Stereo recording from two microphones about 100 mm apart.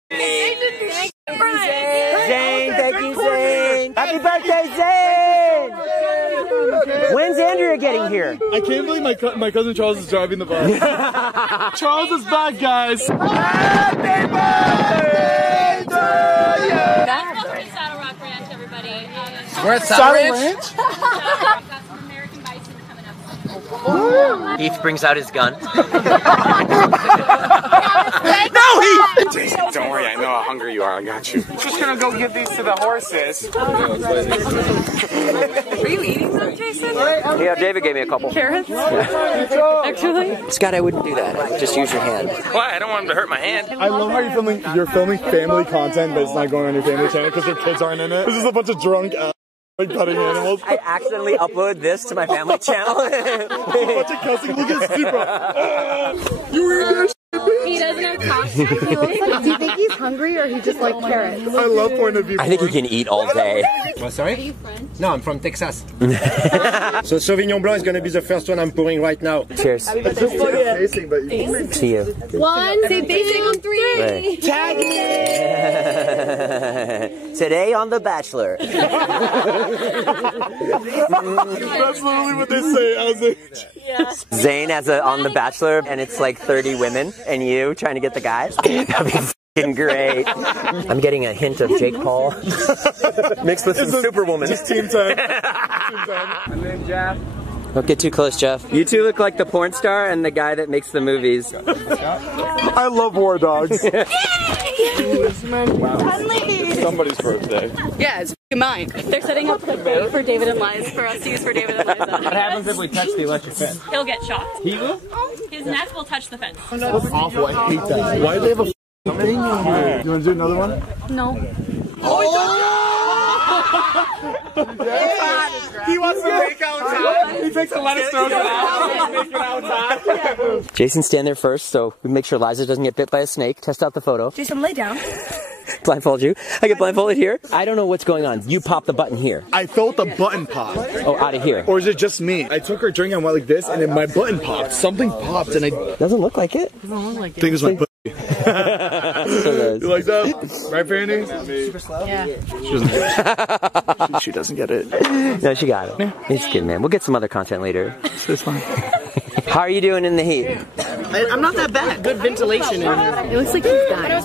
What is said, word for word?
Zane, thank you, Zane. Happy birthday, Zane. When's Andrea getting here? I can't believe my co my cousin Charles is driving the bus. Charles is back, guys. Happy birthday to you. Welcome to Saddle Rock Ranch, everybody. Um, We're at Saddle Ranch. Got some American bison coming up. Heath brings out his gun. No, Heath! Jason, don't worry, I know how hungry you are. I got you. I'm just gonna go give these to the horses. Are you eating them, Jason? Yeah, David gave me a couple. Carrots? Yeah. Actually? Scott, I wouldn't do that. Just use your hand. Why? I don't want him to hurt my hand. I love how you're filming, you're filming family content, but it's not going on your family channel because your kids aren't in it. This is a bunch of drunk ass. Like petting animals. I accidentally upload this to my family channel. A bunch of cussing. Look at Steve, bro. Oh, you eat this shit, he doesn't have costume. He looks like, do you think he's hungry or he just like carrots? I love point of view. I think he can eat all day. What, sorry? Are you French? No, I'm from Texas. So Sauvignon Blanc is going to be the first one I'm pouring right now. Cheers. It's just facing, but you to you. One, say basic on three. Right. Tag it! Today on The Bachelor. That's literally what they say as a... Yeah. Zane as a on The Bachelor, and it's like thirty women, and you trying to get the guys. That'd be f***ing great. I'm getting a hint of Jake Paul mixed with some it's Superwoman. Just team time. Team time. And then Jeff. Don't get too close, Jeff. You two look like the porn star and the guy that makes the movies. I love war dogs. Wow. Somebody's birthday. Yeah, it's mine. They're setting up clickbait for David and Liza, for us to use for David and Liza. What happens if we touch the electric fence? He'll get shocked. He will? His neck will touch the fence. That's awful. I hate that. Why do they have a thing on here? You want to do another one? No. Oh! He wants to make out time. He takes a lot of throws out. Jason, stand there first so we make sure Liza doesn't get bit by a snake. Test out the photo. Jason, lay down. Blindfold you. I get blindfolded here. I don't know what's going on. You pop the button here. I felt the button pop. Oh, out of here. Or is it just me? I took her drink and went like this, and then my button popped. Something popped, and I doesn't look like it. Doesn't look like it. I think it's my butt. You like that? Right, Brandy? Super slow? Yeah. She doesn't get it. She, she doesn't get it. No, she got it. Yeah. It's good, man. We'll get some other content later. It's fine. How are you doing in the heat? I, I'm not that bad. Good ventilation in here. It looks like he's dying.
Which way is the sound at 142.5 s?
25° right (ahead or behind).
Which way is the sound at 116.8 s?
35° right (ahead or behind).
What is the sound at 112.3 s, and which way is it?
Speech, 50° left (ahead or behind).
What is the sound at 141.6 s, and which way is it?
Speech, 15° left (ahead or behind).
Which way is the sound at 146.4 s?
60° left (ahead or behind).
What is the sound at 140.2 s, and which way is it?
Speech, centre (ahead or behind).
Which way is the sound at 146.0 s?
40° left (ahead or behind).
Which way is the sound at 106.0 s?
60° left (ahead or behind).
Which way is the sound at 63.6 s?
25° right (ahead or behind).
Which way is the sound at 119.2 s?
25° right (ahead or behind).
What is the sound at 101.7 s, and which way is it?
Speech, 45° left (ahead or behind).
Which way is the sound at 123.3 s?
50° left (ahead or behind).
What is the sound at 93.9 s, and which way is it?
Speech, 30° right (ahead or behind).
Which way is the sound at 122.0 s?
70° left (ahead or behind).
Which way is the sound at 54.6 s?
20° right (ahead or behind).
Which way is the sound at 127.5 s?
15° right (ahead or behind).